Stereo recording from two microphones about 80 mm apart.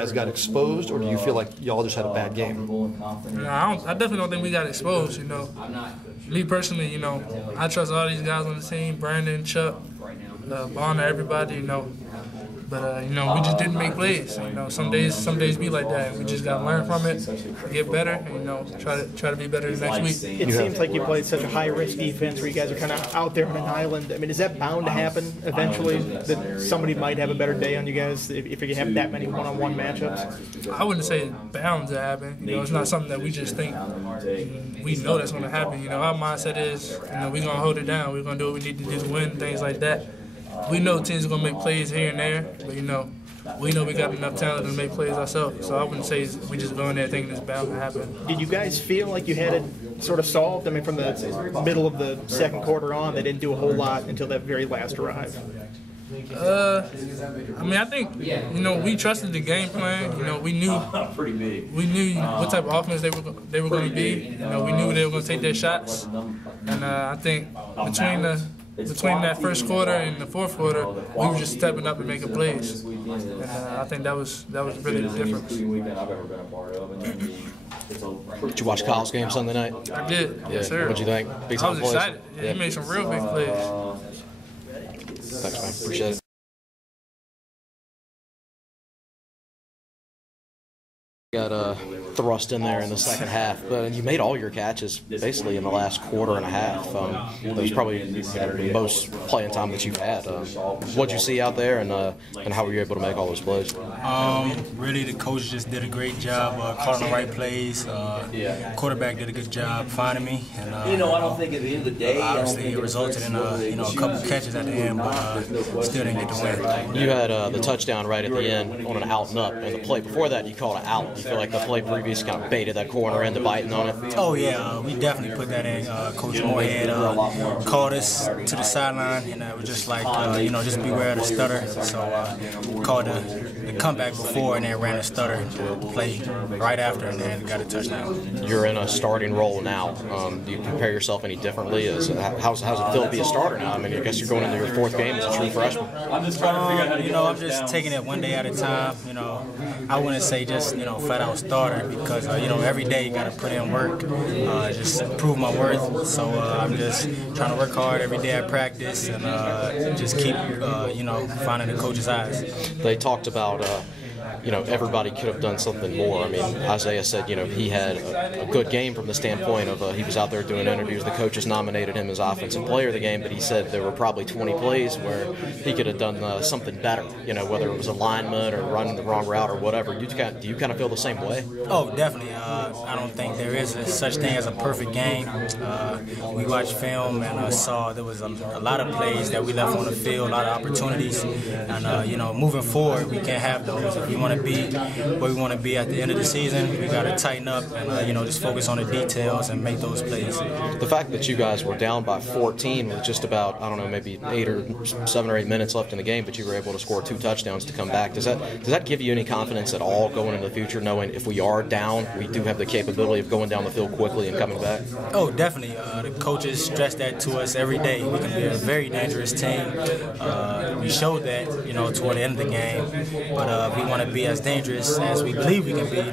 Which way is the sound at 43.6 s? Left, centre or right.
Centre.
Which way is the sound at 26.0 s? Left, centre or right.
Centre.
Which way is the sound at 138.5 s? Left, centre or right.
Centre.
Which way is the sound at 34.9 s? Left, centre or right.
Centre.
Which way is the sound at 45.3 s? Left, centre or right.
Centre.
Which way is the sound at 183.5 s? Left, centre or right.
Centre.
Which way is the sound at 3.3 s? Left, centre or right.
Centre.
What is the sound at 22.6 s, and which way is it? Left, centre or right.
Speech, centre.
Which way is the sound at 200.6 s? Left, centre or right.
Centre.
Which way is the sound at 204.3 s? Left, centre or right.
Centre.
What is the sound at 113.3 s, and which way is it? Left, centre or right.
A man's voice, centre.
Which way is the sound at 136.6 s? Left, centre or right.
Centre.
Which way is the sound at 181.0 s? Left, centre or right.
Centre.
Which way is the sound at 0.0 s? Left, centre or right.
Centre.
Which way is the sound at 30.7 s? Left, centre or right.
Centre.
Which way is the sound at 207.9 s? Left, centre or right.
Centre.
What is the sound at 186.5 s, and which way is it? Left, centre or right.
A man's voice, centre.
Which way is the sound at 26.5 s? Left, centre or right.
Centre.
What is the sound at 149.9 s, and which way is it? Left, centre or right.
Speech, centre.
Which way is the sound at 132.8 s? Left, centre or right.
Centre.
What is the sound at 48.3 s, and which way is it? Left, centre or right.
A man's voice, centre.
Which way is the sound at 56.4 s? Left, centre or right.
Centre.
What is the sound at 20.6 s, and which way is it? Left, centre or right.
Speech, centre.